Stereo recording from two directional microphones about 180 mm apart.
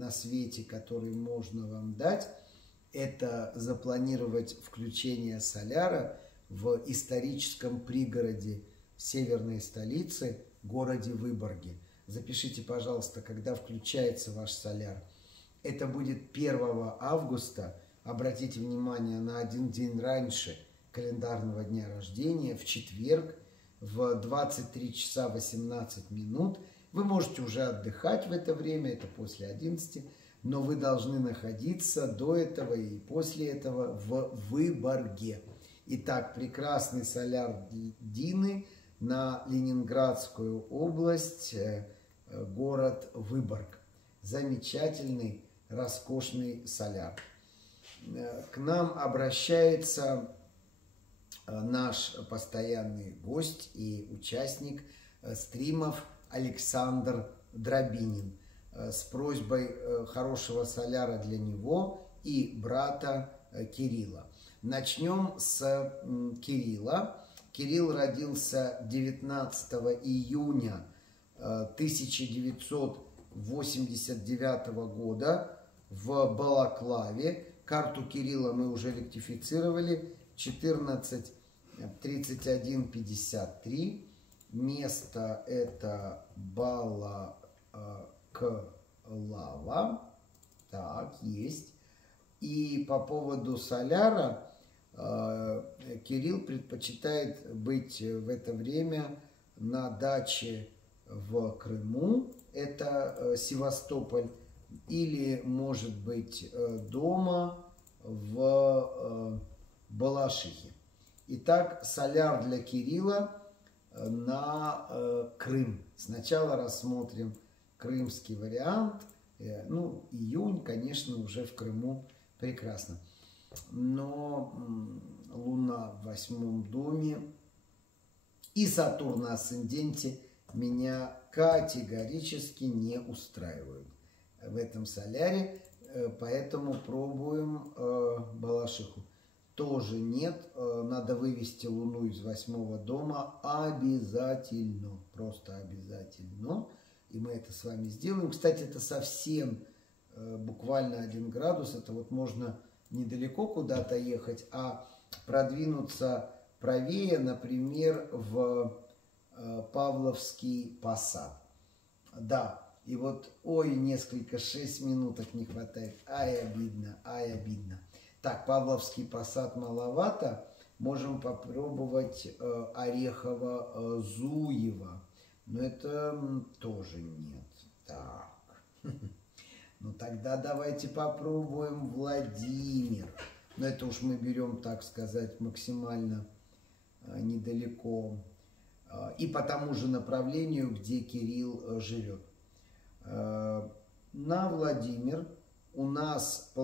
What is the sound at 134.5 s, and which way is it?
Speech, 25° left (ahead or behind).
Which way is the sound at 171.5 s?
25° left (ahead or behind).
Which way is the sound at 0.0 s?
25° left (ahead or behind).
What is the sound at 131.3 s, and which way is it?
Speech, 25° left (ahead or behind).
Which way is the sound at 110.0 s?
25° left (ahead or behind).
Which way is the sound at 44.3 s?
25° left (ahead or behind).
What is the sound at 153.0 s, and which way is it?
Speech, 25° left (ahead or behind).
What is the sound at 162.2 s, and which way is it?
Speech, 25° left (ahead or behind).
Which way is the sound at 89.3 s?
25° left (ahead or behind).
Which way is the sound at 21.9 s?
25° left (ahead or behind).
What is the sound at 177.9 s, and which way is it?
A man's voice, 25° left (ahead or behind).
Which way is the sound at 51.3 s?
25° left (ahead or behind).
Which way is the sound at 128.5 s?
25° left (ahead or behind).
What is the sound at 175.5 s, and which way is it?
A man's voice, 25° left (ahead or behind).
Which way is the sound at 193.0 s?
25° left (ahead or behind).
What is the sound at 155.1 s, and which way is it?
Speech, 25° left (ahead or behind).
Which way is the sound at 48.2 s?
20° left (ahead or behind).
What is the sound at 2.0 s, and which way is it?
Speech, 25° left (ahead or behind).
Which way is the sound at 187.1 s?
25° left (ahead or behind).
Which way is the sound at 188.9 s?
25° left (ahead or behind).